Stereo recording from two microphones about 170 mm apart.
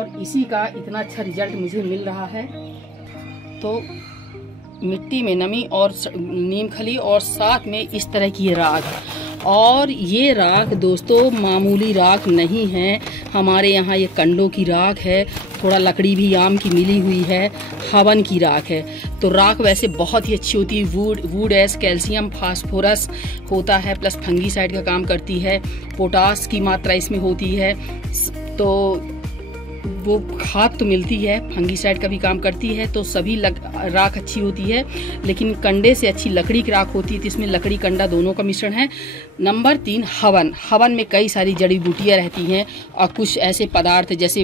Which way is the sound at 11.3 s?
60° left (ahead or behind).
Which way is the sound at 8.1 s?
35° left (ahead or behind).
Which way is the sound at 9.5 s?
55° left (ahead or behind).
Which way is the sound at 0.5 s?
15° right (ahead or behind).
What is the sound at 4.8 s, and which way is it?
Speech, 45° left (ahead or behind).